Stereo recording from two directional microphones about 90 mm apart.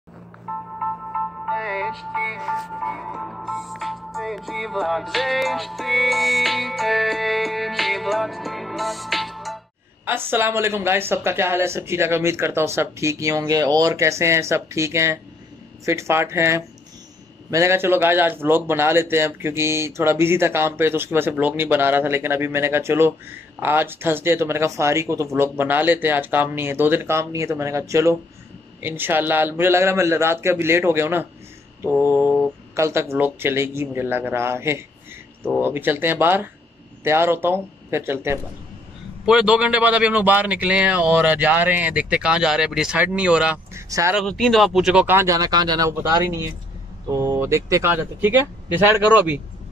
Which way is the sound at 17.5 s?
30° right (ahead or behind).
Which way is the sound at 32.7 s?
30° right (ahead or behind).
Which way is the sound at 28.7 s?
20° right (ahead or behind).